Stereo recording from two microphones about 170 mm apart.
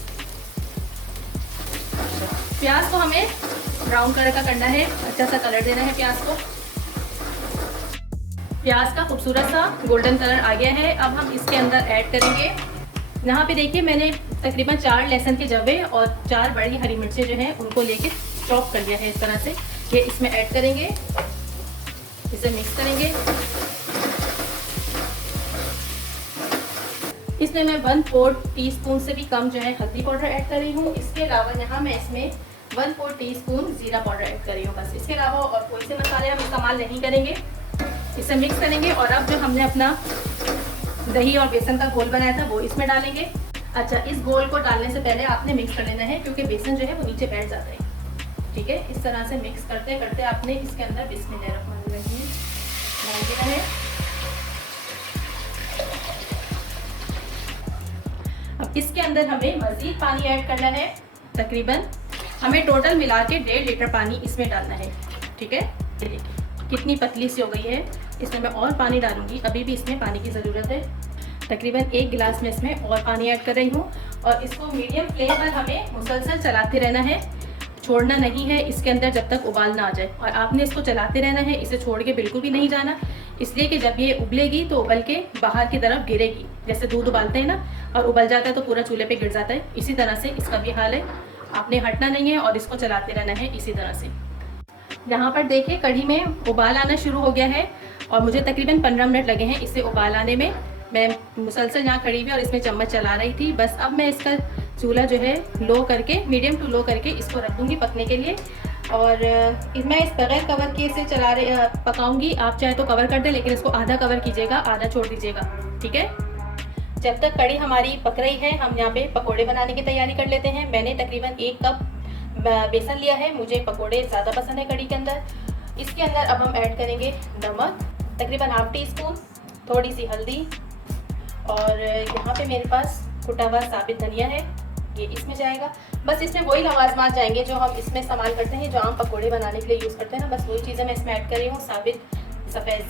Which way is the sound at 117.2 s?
40° right (ahead or behind).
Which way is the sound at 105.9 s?
50° right (ahead or behind).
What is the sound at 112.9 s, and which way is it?
A woman's voice, 45° right (ahead or behind).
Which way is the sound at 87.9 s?
55° right (ahead or behind).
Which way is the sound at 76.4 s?
55° right (ahead or behind).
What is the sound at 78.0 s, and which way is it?
A woman's voice, 55° right (ahead or behind).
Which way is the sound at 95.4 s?
20° right (ahead or behind).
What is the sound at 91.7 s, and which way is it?
A woman's voice, 55° right (ahead or behind).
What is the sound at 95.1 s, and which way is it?
Speech, 15° right (ahead or behind).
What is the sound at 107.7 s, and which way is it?
A woman's voice, 40° right (ahead or behind).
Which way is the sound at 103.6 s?
50° right (ahead or behind).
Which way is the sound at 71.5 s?
45° right (ahead or behind).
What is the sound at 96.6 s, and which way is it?
A woman's voice, 50° right (ahead or behind).